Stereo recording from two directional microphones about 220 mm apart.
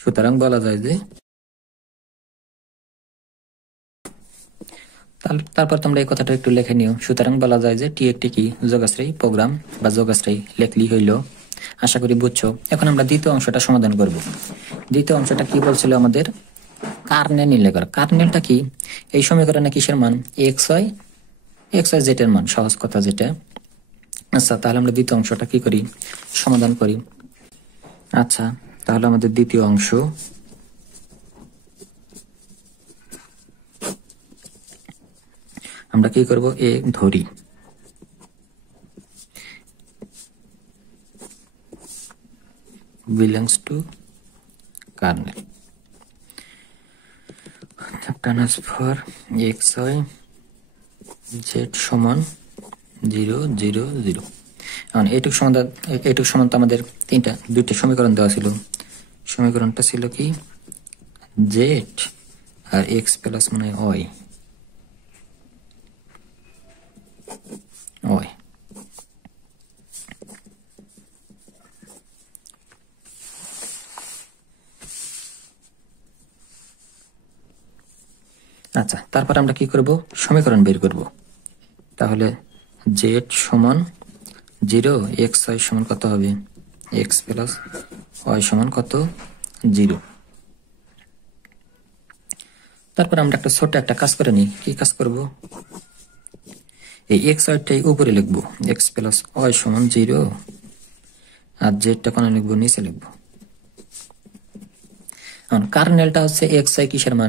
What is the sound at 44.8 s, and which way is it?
Speech, 50° right (ahead or behind).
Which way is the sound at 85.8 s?
55° right (ahead or behind).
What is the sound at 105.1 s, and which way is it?
Speech, 50° right (ahead or behind).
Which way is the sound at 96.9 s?
50° right (ahead or behind).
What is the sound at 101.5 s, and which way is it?
Speech, 55° right (ahead or behind).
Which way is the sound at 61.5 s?
50° right (ahead or behind).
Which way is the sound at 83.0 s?
50° right (ahead or behind).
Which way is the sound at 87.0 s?
55° right (ahead or behind).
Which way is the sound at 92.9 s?
50° right (ahead or behind).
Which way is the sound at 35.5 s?
50° right (ahead or behind).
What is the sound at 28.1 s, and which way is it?
Speech, 55° right (ahead or behind).